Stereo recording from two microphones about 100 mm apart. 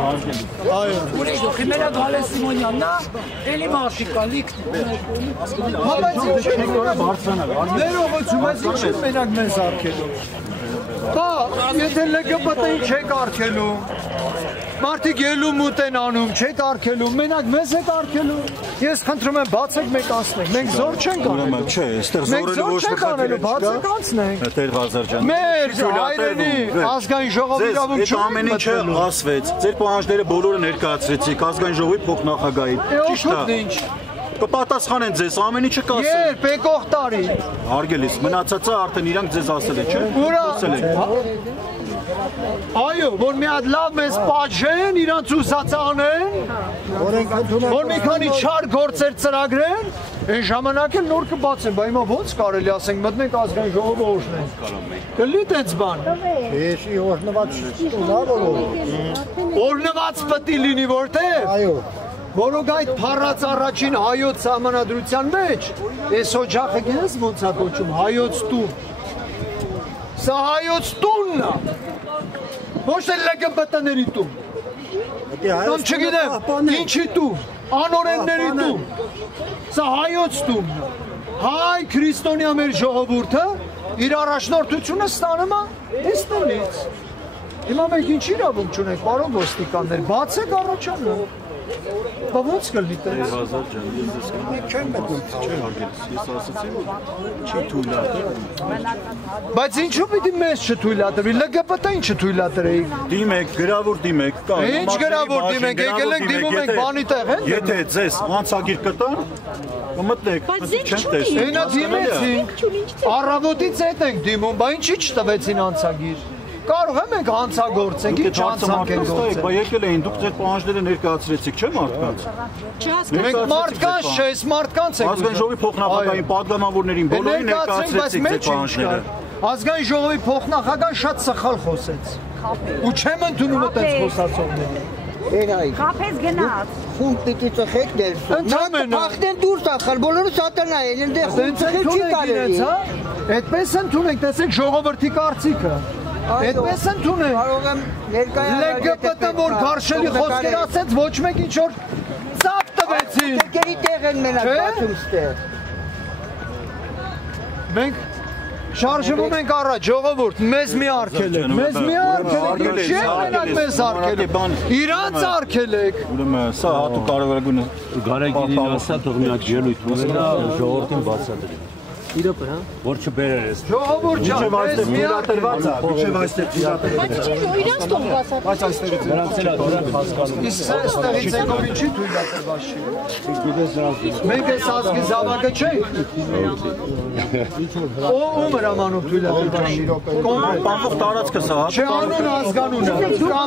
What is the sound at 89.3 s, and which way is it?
Speech, 15° left (ahead or behind).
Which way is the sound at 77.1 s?
15° right (ahead or behind).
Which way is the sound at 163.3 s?
10° left (ahead or behind).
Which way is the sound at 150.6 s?
Centre (ahead or behind).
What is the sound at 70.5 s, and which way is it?
A man's voice, centre (ahead or behind).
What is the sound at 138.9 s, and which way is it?
Speech, 35° right (ahead or behind).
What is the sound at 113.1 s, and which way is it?
Speech, 5° right (ahead or behind).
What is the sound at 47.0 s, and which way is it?
Speech, 25° right (ahead or behind).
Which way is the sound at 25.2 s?
5° left (ahead or behind).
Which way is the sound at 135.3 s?
40° right (ahead or behind).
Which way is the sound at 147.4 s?
30° right (ahead or behind).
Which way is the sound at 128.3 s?
15° left (ahead or behind).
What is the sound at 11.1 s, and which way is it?
A man's voice, 15° left (ahead or behind).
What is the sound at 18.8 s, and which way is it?
A man's voice, 20° left (ahead or behind).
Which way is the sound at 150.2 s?
25° right (ahead or behind).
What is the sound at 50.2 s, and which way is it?
A man's voice, 5° left (ahead or behind).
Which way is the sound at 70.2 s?
15° left (ahead or behind).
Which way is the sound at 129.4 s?
5° left (ahead or behind).